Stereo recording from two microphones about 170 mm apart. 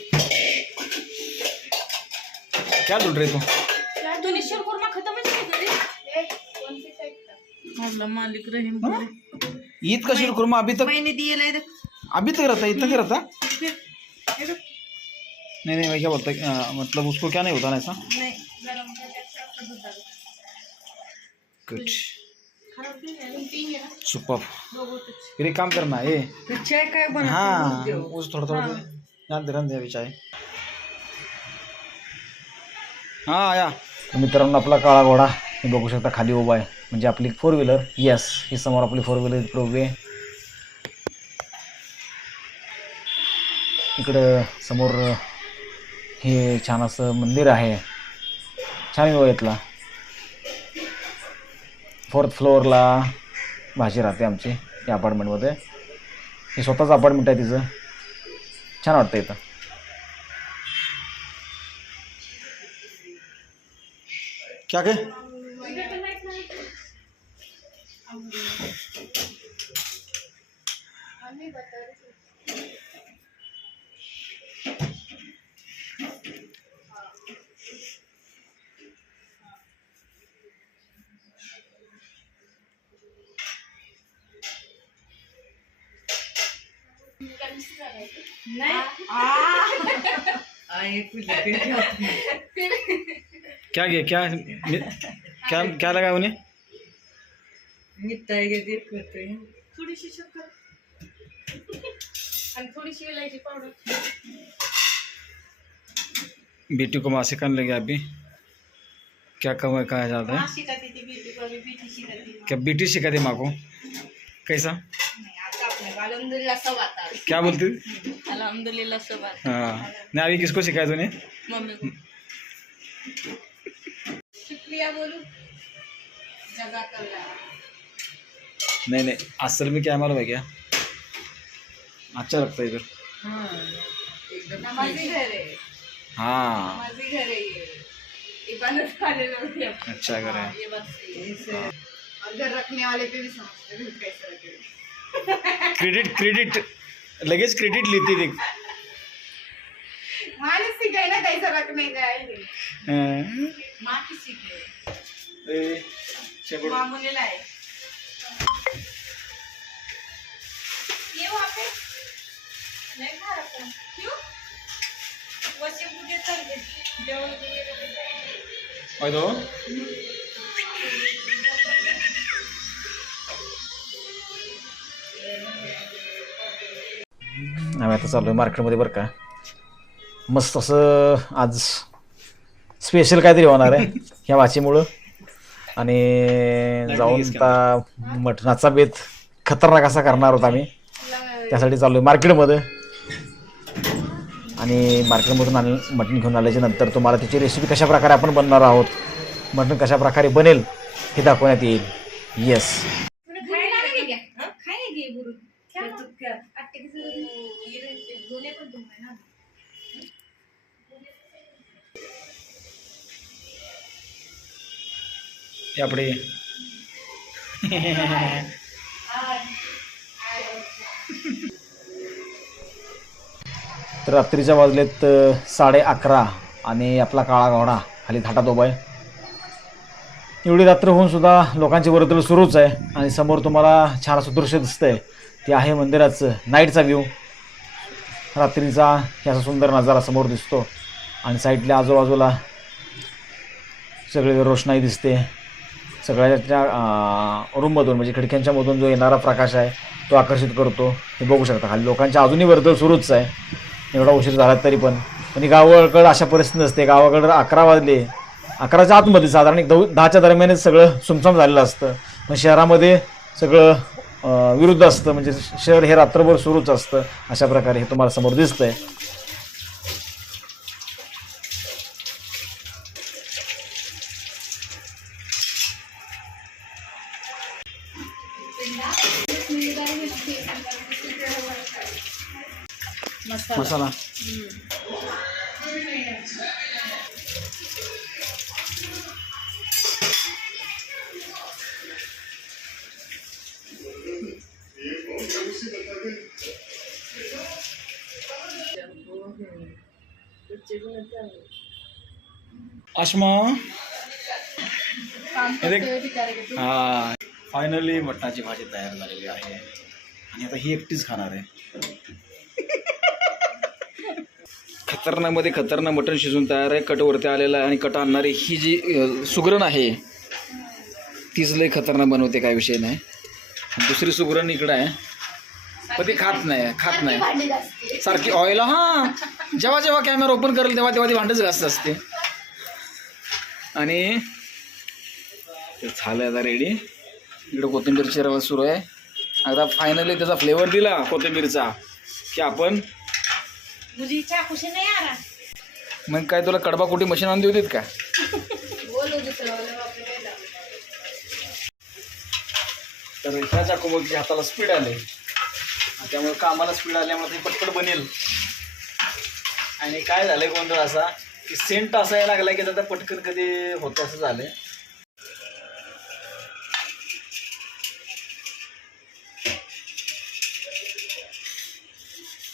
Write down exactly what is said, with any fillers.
क्या ढूंढ रहे तुम? तूने शीरखुरमा खत्म है क्या? मालिक रहीम ईद का शीरखुरमा अभी तक मैंने दिए ला इधर अभी तक रहता इतना क्या रहता? नहीं नहीं मैं क्या बोलता मतलब उसको क्या नहीं होता ना ऐसा? नहीं गरम कुछ सुपर। फिर एक काम करना है चाय का बना हाँ उस थोड़ा थोड़ा ध्यान दे रहा अभी चाय हाँ आया। मित्रांनो आपला काळा घोडा हे बघू शकता खाली उभा आहे म्हणजे आपली फोर व्हीलर यस ही समोर आपली फोर व्हीलर इकडे उभी आहे इकडे समोर हे छान असं मंदिर आहे छान व्ह्यू येतला फोर्थ फ्लोअरला भाजी राहते आमची या अपार्टमेंटमध्ये हे स्वतःच अपार्टमेंट आहे तिचं छान वाटतं इथं क्या के क्या गया क्या क्या क्या लगा उन्हें थोड़ी सी शक्कर और थोड़ी सी इलायची पाउडर बेटी को माँ सिखाने लगे अभी क्या कम कहा जाता है सिखाती थी बेटी को अभी बेटी सिखाती क्या बेटी सिखाती माँ को कैसा अल्हम्दुलिल्लाह सब आता है क्या बोलती अल्हम्दुलिल्लाह सब आता है हाँ नहीं अभी किसको सिखाया तूने मम्मी को शुक्रिया बोलूं जज़ाकल्लाह नहीं नहीं असल में क्या मालूम है क्या अच्छा लगता है इधर हाँ एकदम नमाजी घर है हाँ नमाजी घर है ये इबादत वाले लोग हैं अच्छा घर है ये बात सही है अगर रखने वाले पे भी समझते हैं कैसे रखे क्रेडिट क्रेडिट लगेच क्रेडिट लेती देख मालिक सीखे ना कैसा रखने का है माँ की सीखे ए मामू ने लाए ये वहाँ पे नहीं खा रहा क्यों वैसे मुझे चल गए डेवल के दो आम्ही आता चाललो आहे मार्केटमध्ये बरं का मस्त असं आज स्पेशल काहीतरी होणार आहे ह्या भाजीमुळं आणि जाऊन आता मटणाचा बेत खतरनाक असा करणार होता आम्ही त्यासाठी चाललो आहे मार्केटमध्ये आणि मार्केटमधून आण मटण घेऊन आल्याच्या नंतर तुम्हाला त्याची रेसिपी कशा प्रकारे आपण बनवणार आहोत मटण कशा प्रकारे बनेल हे दाखवण्यात येईल येस तू क्या आटे के साथ ये दोने पर दूंगा ना अपने तर रात्रीच्या वाजलेत साडे अकरा आणि आपला काळा घोडा खाली थाटात उभा आहे. एवढी रात्र होऊन सुद्धा लोकांची वर्दळ सुरूच आहे आणि समोर तुम्हाला छान असं दृश्य दिसतंय ते आहे मंदिराचं नाईटचा व्ह्यू. रात्रीचा असा सुंदर नजारा समोर दिसतो आणि साईडला आजूबाजूला सगळे रोषणाई दिसते. सगळ्याच्या रूममधून म्हणजे खिडक्यांच्या मधून जो येणारा प्रकाश आहे तो आकर्षित करतो. हे बघू शकता खाली लोकांची अजूनही वर्दळ सुरूच आहे. एवढा उशीर झाला तरी पण पण गावाकडं अशा परिस्थिती नसते. गावाकडं अकरा वाजले अकराच्या आतमध्ये साधारण एक दहा दहाच्या दरम्यानच सगळं सुमसाम झालेलं असतं. पण शहरामध्ये सगळं विरुद्ध असतं म्हणजे शहर हे रात्रभर सुरूच असतं. अशा प्रकारे हे तुम्हाला समोर दिसतंय. मसाला आश्मा हा फायनली मटणाची भाजी तयार झालेली आहे आणि आता ही एकटीच खाणार आहे. खतरनाकमध्ये खतरनाक मटण शिजून तयार आहे. कटवरती आलेला आहे आणि कट आणणारी ही जी सुगरण आहे तीच लई खतरनाक बनवते काय विषय नाही. दुसरी सुगरण इकडं आहे पण ती खात नाही खात नाही सारखी ऑइल. हां जेव्हा जेव्हा कॅमेरा ओपन करेल तेव्हा तेव्हा ती भांडच घासत असते. आणि ते झालं आता रेडी. इकडं कोथिंबीर चिरायला सुरू आहे. आता फायनली त्याचा फ्लेवर दिला कोथिंबीरचा की आपण मग काय तुला कडबा कुठे मशीन आणली होतीत का? तर ह्या चाकूमध्ये हाताला स्पीड आले त्यामुळे कामाला स्पीड आल्यामुळे ते पटपट बनेल. आणि काय झालंय गोंधळ असा की सेंट असायला लागला की आता पटकन कधी होतं असं झालंय.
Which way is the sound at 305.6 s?
30° right (ahead or behind).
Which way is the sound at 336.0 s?
10° left (ahead or behind).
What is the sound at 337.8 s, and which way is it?
Speech, centre (ahead or behind).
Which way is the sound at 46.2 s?
Centre (ahead or behind).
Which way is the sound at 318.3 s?
25° right (ahead or behind).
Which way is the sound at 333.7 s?
15° right (ahead or behind).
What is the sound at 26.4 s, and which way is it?
Speech, 25° left (ahead or behind).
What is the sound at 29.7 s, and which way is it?
Speech, 25° right (ahead or behind).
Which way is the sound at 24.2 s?
10° right (ahead or behind).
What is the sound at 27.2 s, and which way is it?
Speech, 25° right (ahead or behind).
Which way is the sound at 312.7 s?
35° left (ahead or behind).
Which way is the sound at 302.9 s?
65° right (ahead or behind).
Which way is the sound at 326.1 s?
30° right (ahead or behind).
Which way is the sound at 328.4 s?
40° right (ahead or behind).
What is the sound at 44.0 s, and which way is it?
Speech, centre (ahead or behind).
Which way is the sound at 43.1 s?
35° right (ahead or behind).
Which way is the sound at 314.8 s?
5° right (ahead or behind).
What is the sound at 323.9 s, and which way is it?
Speech, 40° right (ahead or behind).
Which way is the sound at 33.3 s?
10° right (ahead or behind).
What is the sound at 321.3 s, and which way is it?
Speech, 60° right (ahead or behind).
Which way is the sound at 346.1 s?
Centre (ahead or behind).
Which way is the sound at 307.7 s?
5° left (ahead or behind).